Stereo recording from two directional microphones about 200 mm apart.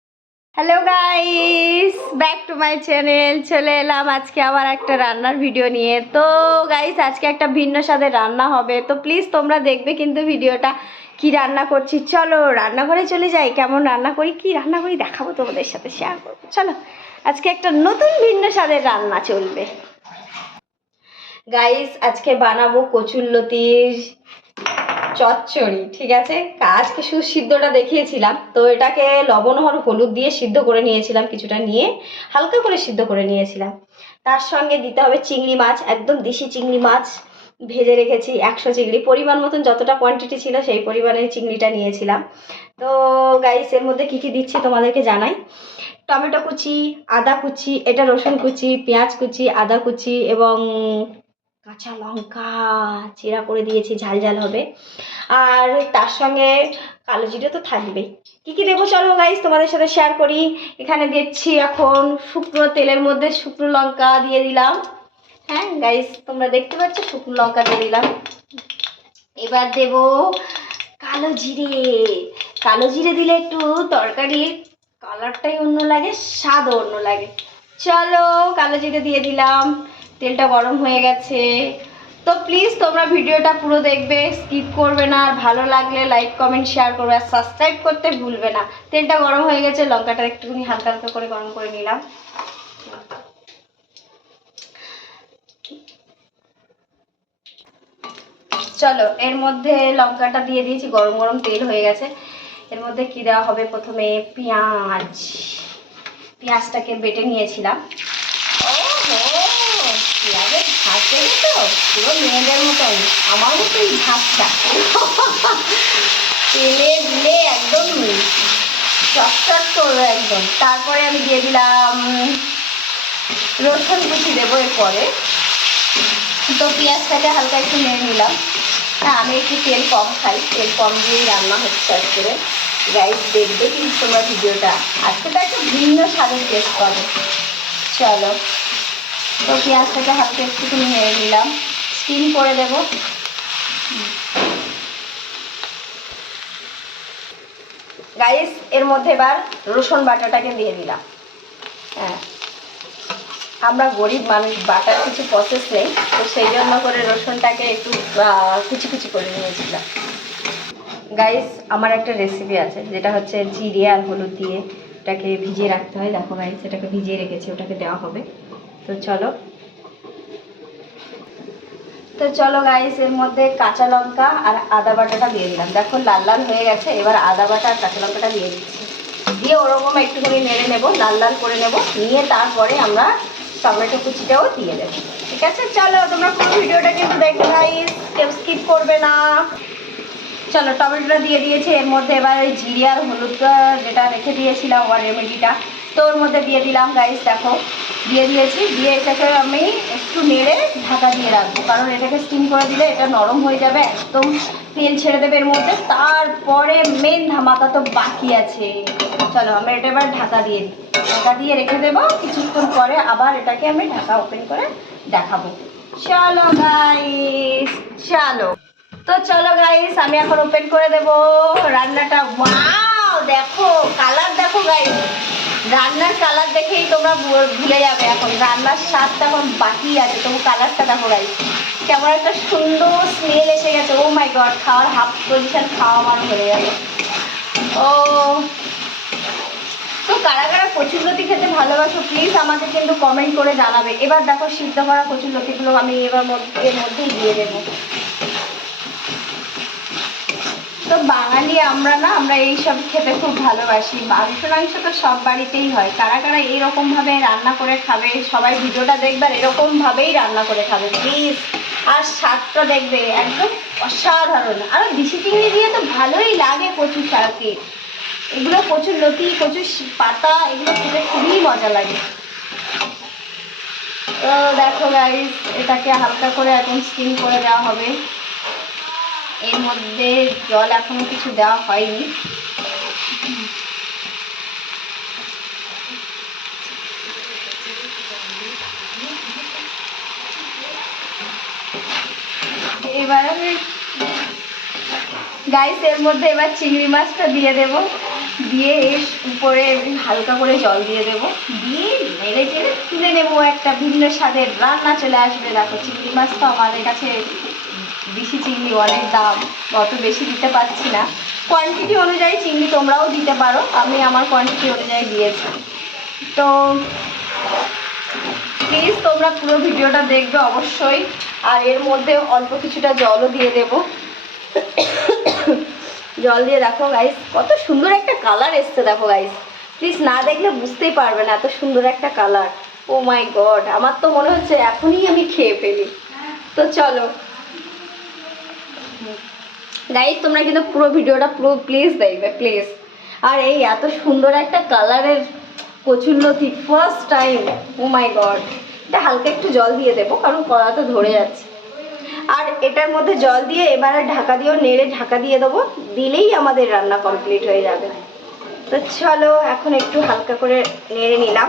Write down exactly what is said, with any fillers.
Hello guys, back to my channel. চলে এলাম আজকে আবার একটা রান্নার ভিডিও নিয়ে। তো গাইস আজকে একটা ভিন্ন স্বাদের রান্না হবে, তো প্লিজ তোমরা দেখবে কিন্তু ভিডিওটা। কি রান্না করছি চলো রান্নাঘরে চলে যাই। কেমন রান্না করি, কি রান্না করি দেখাবো, তোমাদের সাথে শেয়ার করবো। চলো আজকে একটা নতুন ভিন্ন স্বাদের রান্না চলবে। গাইস আজকে বানাবো কচুরলতির চচ্চড়ি, ঠিক আছে। আজকে শুধু সিদ্ধটা দেখিয়েছিলাম, তো এটাকে লবণ আর হলুদ দিয়ে সিদ্ধ করে নিয়েছিলাম, কিছুটা নিয়ে হালকা করে সিদ্ধ করে নিয়েছিলাম। তার সঙ্গে দিতে হবে চিংড়ি মাছ, একদম দেশি চিংড়ি মাছ ভেজে রেখেছি। একশো চিংড়ি পরিমাণ মতন যতটা কোয়ান্টিটি ছিল সেই পরিমাণে চিংড়িটা নিয়েছিলাম। তো গাইস এর মধ্যে কী কী দিচ্ছি তোমাদেরকে জানাই। টমেটো কুচি, আদা কুচি, এটা রসুন কুচি, পেঁয়াজ কুচি, আদা কুচি এবং কাঁচা লঙ্কা চিরা করে দিয়েছি, ঝাল ঝাল হবে। আর তার সঙ্গে কালো জিরে তো থাকবেই। কী কী দেবো চলো গাইস তোমাদের সাথে শেয়ার করি। এখানে দিচ্ছি এখন শুকনো তেলের মধ্যে শুকনো লঙ্কা দিয়ে দিলাম। হ্যাঁ গাইস তোমরা দেখতে পাচ্ছ শুকনো লঙ্কা দিয়ে দিলাম। এবার দেব কালো জিরে। কালো জিরে দিলে একটু তরকারির কালারটাই অন্য লাগে, স্বাদও অন্য লাগে। চলো কালো জিরে দিয়ে দিলাম। তেলটা গরম হয়ে গেছে, তো প্লিজ তোমরা ভিডিওটা পুরো দেখবে, স্কিপ করবে না। আর ভালো লাগলে লাইক কমেন্ট শেয়ার করবে, আর সাবস্ক্রাইব করতে ভুলবে না। তেলটা গরম হয়ে গেছে, লঙ্কাটা একটুখানি হালকা হালকা করে গরম করে নিলাম। চলো এর মধ্যে লঙ্কাটা দিয়ে দিয়েছি, গরম গরম তেল হয়ে গেছে। এর মধ্যে কি দেওয়া হবে, প্রথমে পেঁয়াজ। পেঁয়াজটাকে বেটে নিয়েছিলাম। পেঁয়াজের ঝাঁস দেবে তো পুরো মেয়েদের মতন, আমার মতোই ঝাঁসটা। তেলে দিলে একদম চটচট করবে একদম। তারপরে আমি দিয়ে দিলাম রসুন কুচি, দেবো এরপরে। তো পেঁয়াজটাকে হালকা একটু নিয়ে নিলাম। হ্যাঁ আমি একটু তেল কম খাই, তেল কম দিয়েই রান্না হচ্ছে আজকে। গাইস দেখবে কিন্তু তোমরা ভিডিওটা, আজকে তো একটা ভিন্ন স্বাদের টেস্ট পাবে। চলো তো পেঁয়াজটাকে হালকা একটুখানি নেড়ে নিলাম, স্টিম করে দেব। গাইস এর মধ্যে এবার রসুন বাটাটাকে দিয়ে দিলাম। হ্যাঁ আমরা গরিব মানুষ, বাটার কিছু প্রসেস নেই, তো সেই জন্য করে রসুনটাকে একটু কুচি কুচি করে নিয়েছিলাম। গাইস আমার একটা রেসিপি আছে, যেটা হচ্ছে জিরে আর হলুদ দিয়ে এটাকে ভিজিয়ে রাখতে হয়। দেখো গাইস এটাকে ভিজিয়ে রেখেছি, ওটাকে দেওয়া হবে। তো চলো তো চলো গাইস এর মধ্যে কাঁচা লঙ্কা আর আদা বাটাটা দিয়ে দিলাম। দেখো লাল লাল হয়ে গেছে। এবার আদা বাটা আর কাঁচা লঙ্কাটা দিয়ে দিচ্ছি, দিয়ে ওরকম একটুখানি নেড়ে নেব, লাল লাল করে নেব। নিয়ে তারপরে আমরা টমেটো কুচিটাও দিয়ে দেবো, ঠিক আছে। চলো তোমরা পুরো ভিডিওটা কিন্তু দেখবে গাইস, কেউ স্কিপ করবে না। চলো টমেটোটা দিয়ে দিয়েছে, এর মধ্যে এবার ওই জিরে আর হলুদ যেটা রেখে দিয়েছিলাম ওয়ার রেমেডিটা, তো ওর মধ্যে দিয়ে দিলাম গাইস। দেখো দিয়ে দিয়েছি, দিয়ে এটাকে আমি একটু নেড়ে ঢাকা দিয়ে রাখবো, কারণ এটাকে স্টিম করে দিলে এটা নরম হয়ে যাবে, একদম তেল ছেড়ে দেবে এর মধ্যে। তারপরে মেন ধামাকা তো বাকি আছে। চলো আমি এটা এবার ঢাকা দিয়ে দিই, ঢাকা দিয়ে রেখে দেবো, কিছুক্ষণ পরে আবার এটাকে আমি ঢাকা ওপেন করে দেখাবো। চলো গাইস, চলো তো চলো গাইস আমি এখন ওপেন করে দেবো রান্নাটা। ওয়াও দেখো কালার, দেখো গাইস রান্নার কালার দেখেই তোমরা ভুলে যাবে, এখন রান্নার স্বাদটা এখন বাকি আছে, তবু কালারটা দেখো গাইস কেমন একটা সুন্দর স্মেল এসে গেছে। ও মাই গড, খাওয়ার হাফ পজিশন খাওয়া আমার হয়ে গেল। ও তো কারা কারা কচুরলতি খেতে ভালোবাসো প্লিজ আমাকে কিন্তু কমেন্ট করে জানাবে। এবার দেখো সিদ্ধ করা কচুরলতিগুলো আমি এবার এর মধ্যেই দিয়ে দেবো। তো বাঙালি আমরা না, আমরা এইসব খেতে খুব ভালোবাসি। মাংস মাংস তো সব বাড়িতেই হয়, কারা কারা এইরকমভাবে রান্না করে খাবে সবাই ভিডিওটা দেখবে আর এরকমভাবেই রান্না করে খাবে প্লিজ। আর স্বাদটা দেখবে একদম অসাধারণ। আর দেশি চিংড়ি দিয়ে তো ভালোই লাগে কচু শাকে, এগুলো কচুর লতি কচুর পাতা এগুলো খেতে খুবই মজা লাগে। তো দেখো গাইস এটাকে হালকা করে এখন স্টিম করে দেওয়া হবে, এর মধ্যে জল এখনো কিছু দেওয়া হয়নি। এবার আমি গাইস এর মধ্যে এবার চিংড়ি মাছটা দিয়ে দেব, দিয়ে এর উপরে হালকা করে জল দিয়ে দেব, দিয়ে নেড়ে চেড়ে তুলে নেবো। একটা ভিন্ন স্বাদের রান্না চলে আসবে। দেখো চিংড়ি মাছ তো আমাদের কাছে দেশি চিংড়ি অনেক দাম, অত বেশি দিতে পারছি না, কোয়ান্টিটি অনুযায়ী চিংড়ি তোমরাও দিতে পারো, আমি আমার কোয়ান্টিটি অনুযায়ী দিয়েছি। তো প্লিজ তোমরা পুরো ভিডিওটা দেখবে অবশ্যই। আর এর মধ্যে অল্প কিছুটা জলও দিয়ে দেব, জল দিয়ে দেখো গাইস কত সুন্দর একটা কালার এসছে। দেখো গাইস প্লিজ না দেখলে বুঝতেই পারবে না এত সুন্দর একটা কালার। ও মাই গড, আমার তো মনে হচ্ছে এখনই আমি খেয়ে ফেলি। তো চলো গাইস তোমরা কিন্তু পুরো ভিডিওটা পুরো প্লিজ দেখবে প্লিজ। আর এই এত সুন্দর একটা কালারের কচুরলতি ফার্স্ট টাইম, ও মাই গড। এটা হালকা একটু জল দিয়ে দেবো কারণ কড়া তো ধরে যাচ্ছে। আর এটার মধ্যে জল দিয়ে এবারে ঢাকা দিয়েও নেড়ে ঢাকা দিয়ে দেবো, দিলেই আমাদের রান্না কমপ্লিট হয়ে যাবে। তো চলো এখন একটু হালকা করে নেড়ে নিলাম।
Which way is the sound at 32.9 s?
15° right (ahead or behind).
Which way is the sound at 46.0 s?
25° right (ahead or behind).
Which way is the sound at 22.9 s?
20° right (ahead or behind).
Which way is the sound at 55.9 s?
20° right (ahead or behind).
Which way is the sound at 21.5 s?
15° right (ahead or behind).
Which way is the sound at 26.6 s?
25° right (ahead or behind).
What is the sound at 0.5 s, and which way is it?
A woman's voice, 10° right (ahead or behind).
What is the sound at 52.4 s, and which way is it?
Speech, 25° right (ahead or behind).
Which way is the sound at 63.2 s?
5° left (ahead or behind).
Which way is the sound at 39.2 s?
25° right (ahead or behind).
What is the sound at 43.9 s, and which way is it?
A woman's voice, 20° right (ahead or behind).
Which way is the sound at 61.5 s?
5° left (ahead or behind).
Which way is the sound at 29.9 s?
25° right (ahead or behind).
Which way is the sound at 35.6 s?
25° right (ahead or behind).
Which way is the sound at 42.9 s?
15° right (ahead or behind).